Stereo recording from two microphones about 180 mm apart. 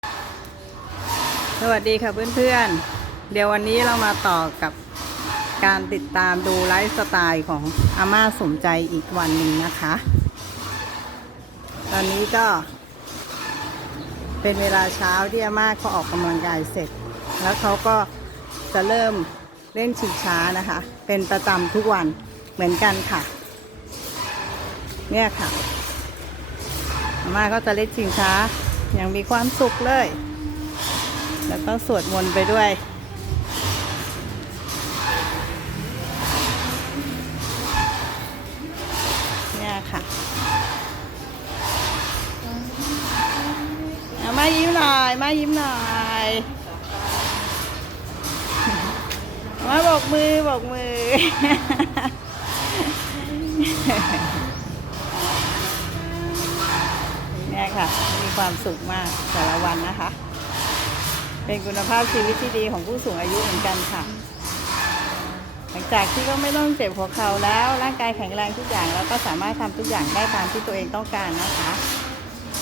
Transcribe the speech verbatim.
สวัสดีค่ะเพื่อนๆเดี๋ยววันนี้เรามาต่อกับการติดตามดูไลฟ์สไตล์ของอาม่าสมใจอีกวันหนึ่งนะคะตอนนี้ก็เป็นเวลาเช้าที่อาม่าเขาออกกำลังกายเสร็จแล้วเขาก็จะเริ่มเล่นชิงช้านะคะเป็นประจำทุกวันเหมือนกันค่ะเนี่ยค่ะอาม่าก็จะเล่นชิงช้าอย่างมีความสุขเลยแล้วก็สวดมนต์ไปด้วยเนี่ยค่ะเอามายิ้มหน่อยมายิ้มหน่อยมาบอกมือบอกมือเนี่ยค่ะมีความสุขมากแต่ละวันนะคะเป็นคุณภาพชีวิตที่ดีของผู้สูงอายุเหมือนกันค่ะหลังจากที่ก็ไม่ต้องเจ็บหัวเข่าแล้วร่างกายแข็งแรงทุกอย่างแล้วก็สามารถทำทุกอย่างได้ตามที่ตัวเองต้องการนะคะ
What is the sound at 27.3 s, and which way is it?
A woman's voice, 5° right (ahead or behind).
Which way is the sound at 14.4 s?
20° right (ahead or behind).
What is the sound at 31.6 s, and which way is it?
Speech, 5° right (ahead or behind).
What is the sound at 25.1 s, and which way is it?
A woman's voice, 15° right (ahead or behind).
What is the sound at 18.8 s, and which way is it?
A woman's voice, 25° right (ahead or behind).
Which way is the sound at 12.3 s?
15° right (ahead or behind).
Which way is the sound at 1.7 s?
5° right (ahead or behind).